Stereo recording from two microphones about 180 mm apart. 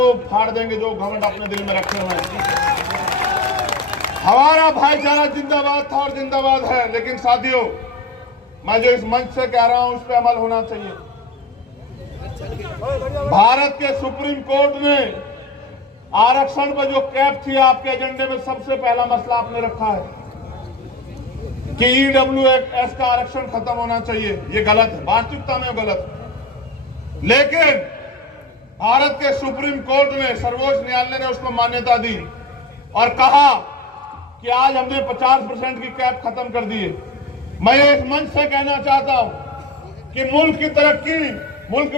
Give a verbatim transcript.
तो फाड़ देंगे जो घमंड अपने दिल में रखे हुए हैं। हमारा भाईचारा जिंदाबाद था और जिंदाबाद है, लेकिन साथियों मैं जो इस मंच से कह रहा हूं उस पर अमल होना चाहिए। भारत के सुप्रीम कोर्ट ने आरक्षण पर जो कैप थी, आपके एजेंडे में सबसे पहला मसला आपने रखा है कि ईडब्ल्यू एस का आरक्षण खत्म होना चाहिए। ये गलत है, वास्तविकता में गलत है। लेकिन भारत के सुप्रीम कोर्ट ने, सर्वोच्च न्यायालय ने उसको मान्यता दी और कहा कि आज हमने पचास परसेंट की कैप खत्म कर दी है। मैं इस मंच से कहना चाहता हूं कि मुल्क की तरक्की, मुल्क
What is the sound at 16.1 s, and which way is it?
A man's voice, 20° left (ahead or behind).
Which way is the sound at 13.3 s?
20° left (ahead or behind).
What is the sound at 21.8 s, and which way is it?
A man's voice, 20° left (ahead or behind).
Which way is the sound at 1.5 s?
35° left (ahead or behind).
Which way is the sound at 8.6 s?
25° left (ahead or behind).